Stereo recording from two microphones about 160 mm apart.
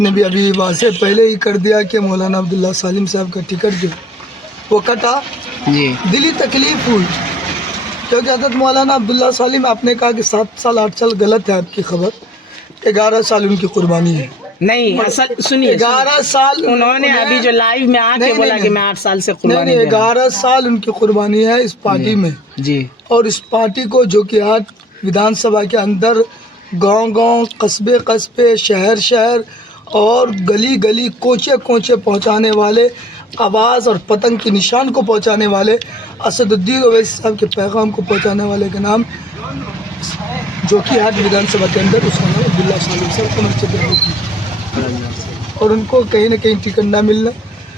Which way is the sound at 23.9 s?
30° left (ahead or behind).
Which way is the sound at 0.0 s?
45° left (ahead or behind).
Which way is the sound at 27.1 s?
30° left (ahead or behind).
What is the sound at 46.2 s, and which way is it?
Speech, 40° left (ahead or behind).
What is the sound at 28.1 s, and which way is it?
Speech, 30° left (ahead or behind).